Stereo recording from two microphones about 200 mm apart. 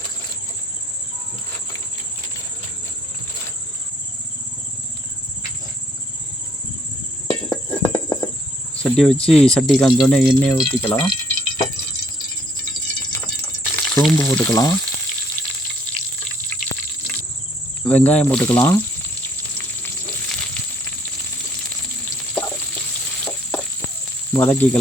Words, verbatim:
சட்டி வச்சு சட்டி காஞ்சோடனே எண்ணெயை ஊற்றிக்கலாம். சோம்பு போட்டுக்கலாம். வெங்காயம் போட்டுக்கலாம். வதக்கிக்கலாம்.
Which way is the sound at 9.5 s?
5° left (ahead or behind).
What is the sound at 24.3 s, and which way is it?
Speech, 10° left (ahead or behind).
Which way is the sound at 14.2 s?
10° left (ahead or behind).